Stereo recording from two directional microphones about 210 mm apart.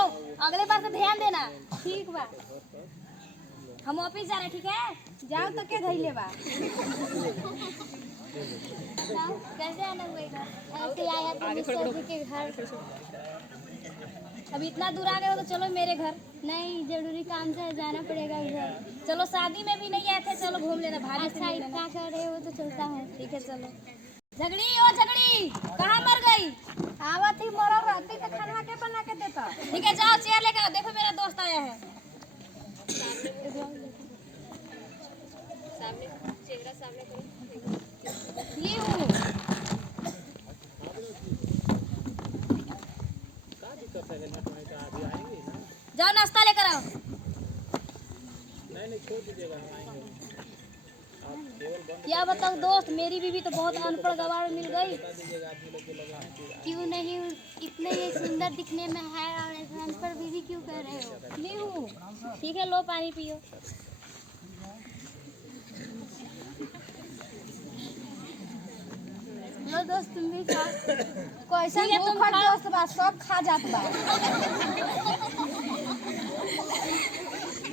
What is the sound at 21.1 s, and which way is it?
A child's voice, 10° left (ahead or behind).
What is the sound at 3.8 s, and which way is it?
A child's voice, 5° right (ahead or behind).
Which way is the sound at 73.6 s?
40° left (ahead or behind).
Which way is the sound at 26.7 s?
10° right (ahead or behind).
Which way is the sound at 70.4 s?
55° right (ahead or behind).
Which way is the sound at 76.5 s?
40° left (ahead or behind).